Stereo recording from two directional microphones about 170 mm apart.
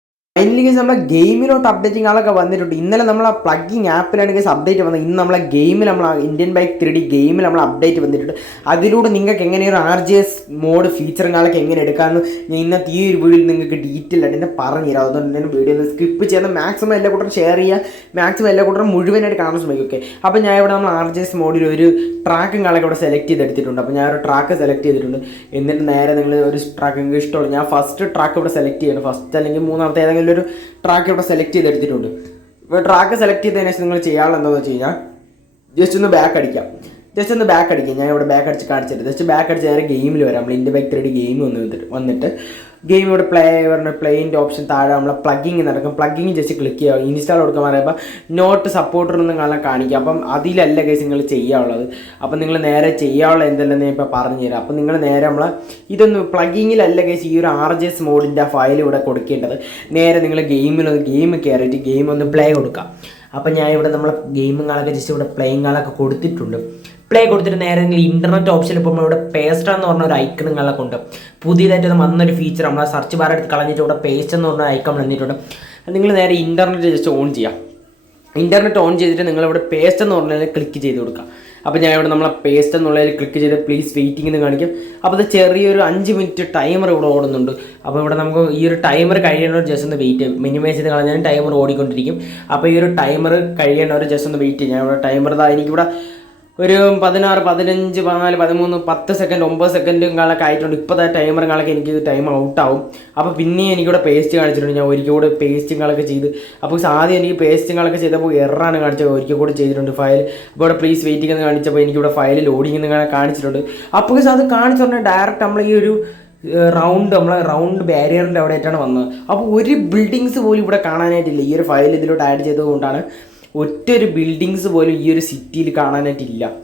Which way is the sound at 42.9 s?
15° left (ahead or behind).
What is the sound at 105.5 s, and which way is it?
Speech, 10° left (ahead or behind).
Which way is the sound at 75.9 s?
Centre (ahead or behind).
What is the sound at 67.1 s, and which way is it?
Speech, centre (ahead or behind).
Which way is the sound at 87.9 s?
5° left (ahead or behind).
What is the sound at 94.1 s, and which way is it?
Speech, 5° left (ahead or behind).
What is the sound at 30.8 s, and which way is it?
Speech, 30° left (ahead or behind).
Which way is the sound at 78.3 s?
15° left (ahead or behind).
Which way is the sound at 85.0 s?
10° left (ahead or behind).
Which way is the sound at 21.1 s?
5° left (ahead or behind).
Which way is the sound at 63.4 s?
20° left (ahead or behind).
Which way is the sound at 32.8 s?
10° left (ahead or behind).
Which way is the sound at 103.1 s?
10° left (ahead or behind).